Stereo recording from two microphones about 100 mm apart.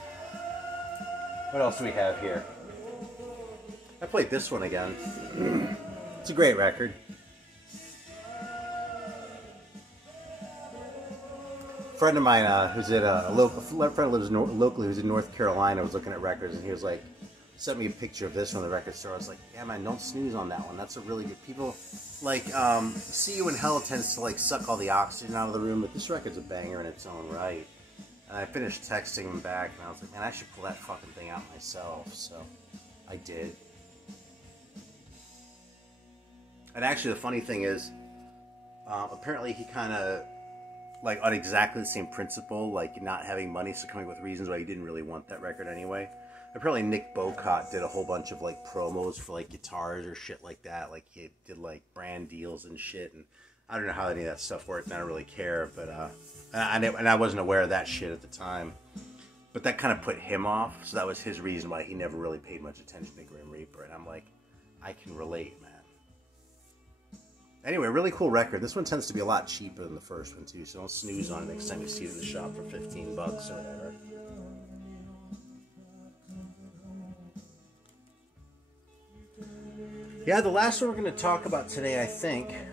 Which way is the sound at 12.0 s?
40° right (ahead or behind).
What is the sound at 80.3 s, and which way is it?
Speech, centre (ahead or behind).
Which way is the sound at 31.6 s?
40° right (ahead or behind).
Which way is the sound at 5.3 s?
40° right (ahead or behind).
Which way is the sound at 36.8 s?
20° right (ahead or behind).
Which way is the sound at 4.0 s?
20° right (ahead or behind).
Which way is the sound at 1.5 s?
15° left (ahead or behind).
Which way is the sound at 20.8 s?
35° right (ahead or behind).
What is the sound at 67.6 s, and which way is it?
Speech, 20° right (ahead or behind).